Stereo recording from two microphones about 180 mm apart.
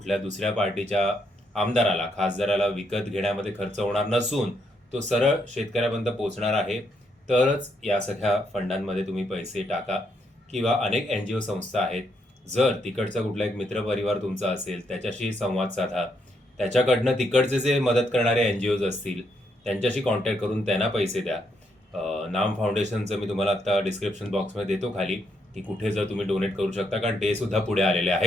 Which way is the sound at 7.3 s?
40° right (ahead or behind).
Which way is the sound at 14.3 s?
35° right (ahead or behind).